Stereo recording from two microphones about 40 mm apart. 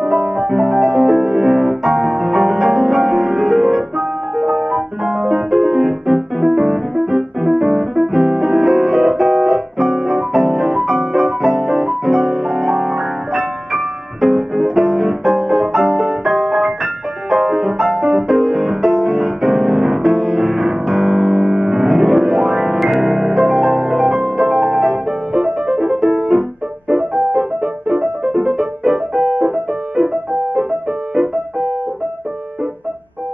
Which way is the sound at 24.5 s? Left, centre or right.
Centre.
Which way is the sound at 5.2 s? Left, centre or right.
Centre.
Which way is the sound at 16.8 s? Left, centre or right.
Centre.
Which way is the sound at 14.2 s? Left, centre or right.
Centre.